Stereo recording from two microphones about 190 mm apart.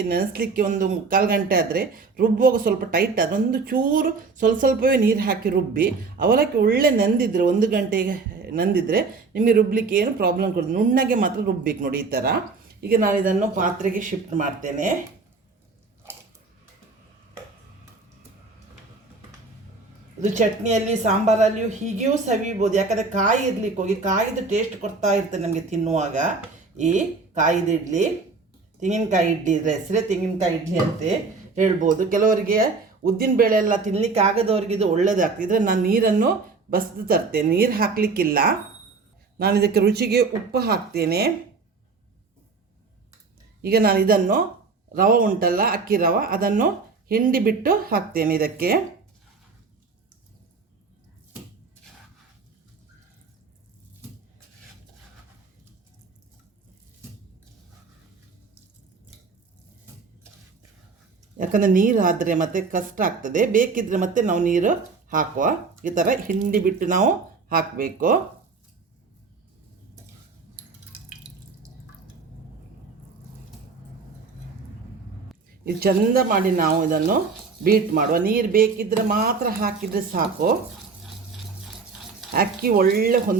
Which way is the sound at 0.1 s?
50° right (ahead or behind).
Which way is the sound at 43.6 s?
55° right (ahead or behind).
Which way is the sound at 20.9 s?
35° right (ahead or behind).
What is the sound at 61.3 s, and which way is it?
Speech, 45° right (ahead or behind).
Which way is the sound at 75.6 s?
50° right (ahead or behind).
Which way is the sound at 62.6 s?
45° right (ahead or behind).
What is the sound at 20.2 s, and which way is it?
A woman's voice, 40° right (ahead or behind).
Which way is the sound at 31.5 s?
40° right (ahead or behind).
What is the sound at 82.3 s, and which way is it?
Speech, 50° right (ahead or behind).